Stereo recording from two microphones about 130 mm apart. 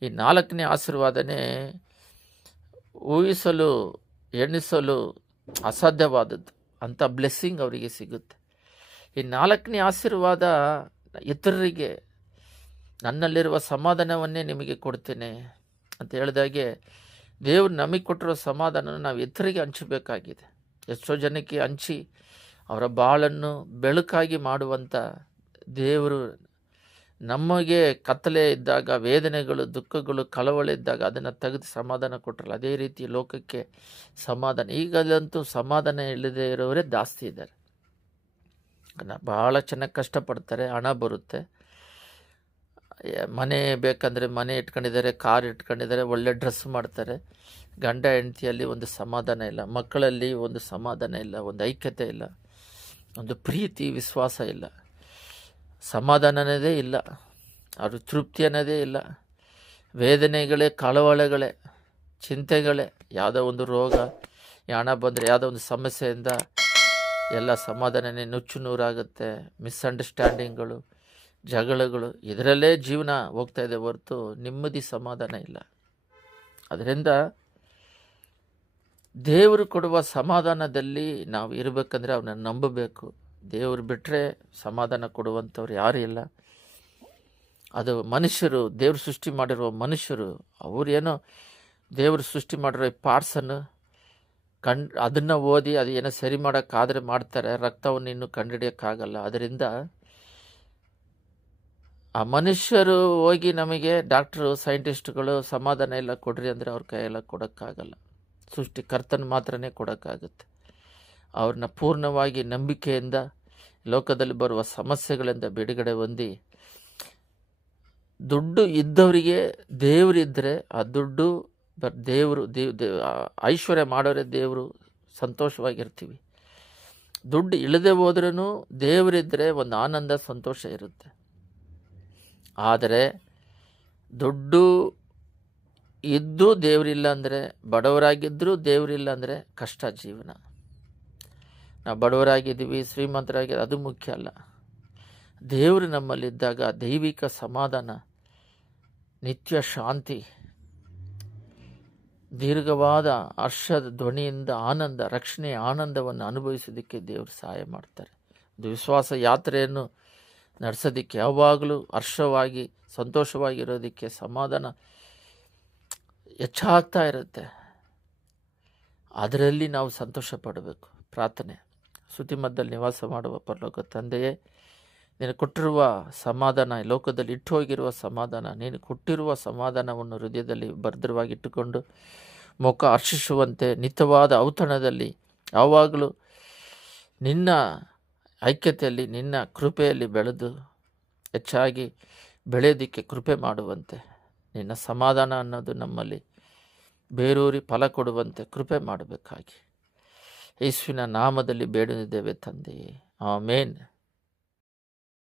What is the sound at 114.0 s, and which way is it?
Speech, 5° left (ahead or behind).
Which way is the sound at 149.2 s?
10° left (ahead or behind).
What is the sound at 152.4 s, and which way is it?
Speech, 10° left (ahead or behind).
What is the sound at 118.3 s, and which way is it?
Speech, 5° left (ahead or behind).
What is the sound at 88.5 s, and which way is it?
Speech, 10° right (ahead or behind).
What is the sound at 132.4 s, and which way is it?
Speech, centre (ahead or behind).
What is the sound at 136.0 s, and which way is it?
Speech, centre (ahead or behind).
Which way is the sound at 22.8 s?
Centre (ahead or behind).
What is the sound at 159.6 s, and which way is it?
Speech, 5° left (ahead or behind).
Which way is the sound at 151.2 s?
10° left (ahead or behind).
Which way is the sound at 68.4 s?
10° left (ahead or behind).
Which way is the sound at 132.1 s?
20° left (ahead or behind).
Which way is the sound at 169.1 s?
Centre (ahead or behind).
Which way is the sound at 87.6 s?
Centre (ahead or behind).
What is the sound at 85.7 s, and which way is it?
Speech, 20° right (ahead or behind).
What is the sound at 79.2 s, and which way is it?
Speech, 5° left (ahead or behind).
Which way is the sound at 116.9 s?
5° left (ahead or behind).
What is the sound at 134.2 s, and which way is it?
Speech, centre (ahead or behind).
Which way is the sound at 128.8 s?
Centre (ahead or behind).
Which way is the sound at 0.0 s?
Centre (ahead or behind).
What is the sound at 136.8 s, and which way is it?
Speech, 5° left (ahead or behind).